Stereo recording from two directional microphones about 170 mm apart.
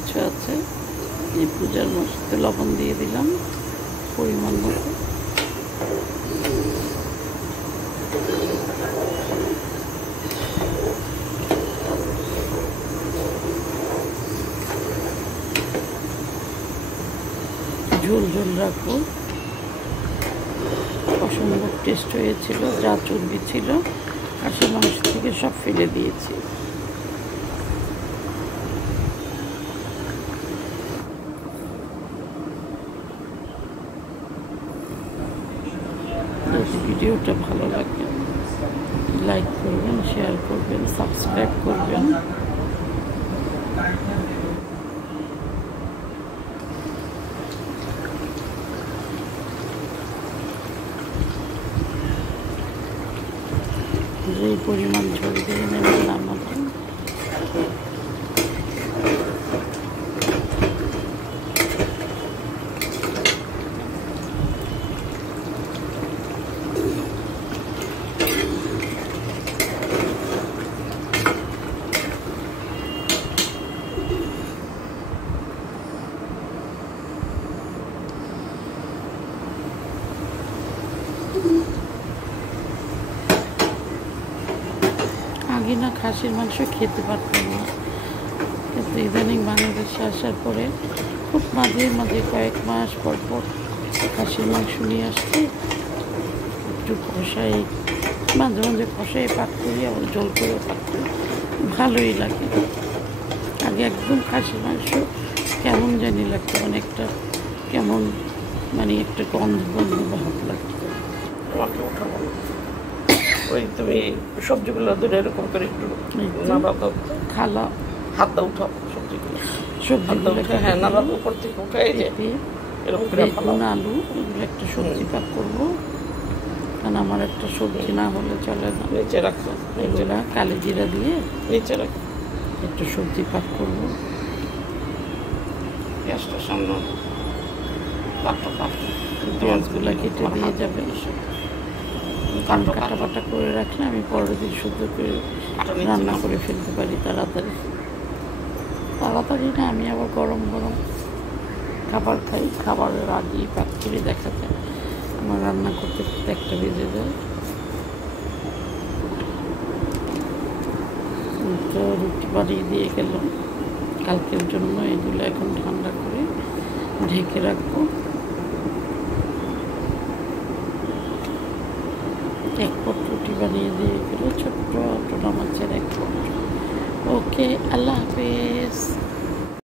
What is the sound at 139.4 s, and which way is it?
Speech, 5° left (ahead or behind).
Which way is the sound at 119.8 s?
10° left (ahead or behind).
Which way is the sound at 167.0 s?
10° left (ahead or behind).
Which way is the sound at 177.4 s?
10° left (ahead or behind).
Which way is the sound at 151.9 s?
20° left (ahead or behind).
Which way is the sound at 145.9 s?
10° left (ahead or behind).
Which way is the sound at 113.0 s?
10° left (ahead or behind).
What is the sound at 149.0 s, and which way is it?
Speech, 10° left (ahead or behind).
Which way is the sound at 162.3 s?
10° left (ahead or behind).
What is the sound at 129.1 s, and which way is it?
Speech, centre (ahead or behind).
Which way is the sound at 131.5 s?
Centre (ahead or behind).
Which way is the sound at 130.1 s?
10° left (ahead or behind).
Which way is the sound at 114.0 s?
5° right (ahead or behind).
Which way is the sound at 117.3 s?
10° left (ahead or behind).